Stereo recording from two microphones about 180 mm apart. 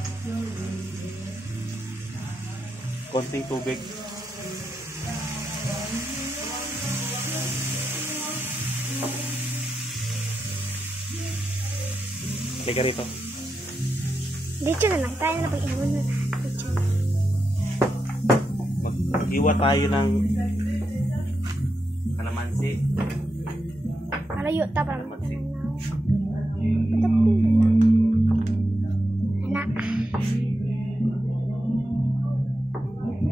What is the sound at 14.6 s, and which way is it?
Speech, 10° right (ahead or behind).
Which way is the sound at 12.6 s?
30° left (ahead or behind).